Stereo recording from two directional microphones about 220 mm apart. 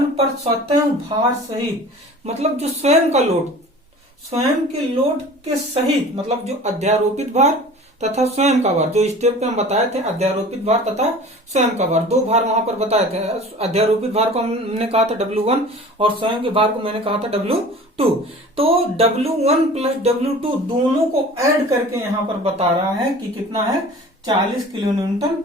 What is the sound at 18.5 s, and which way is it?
Speech, 25° right (ahead or behind).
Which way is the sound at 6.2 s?
30° right (ahead or behind).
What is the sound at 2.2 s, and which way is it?
Speech, 30° right (ahead or behind).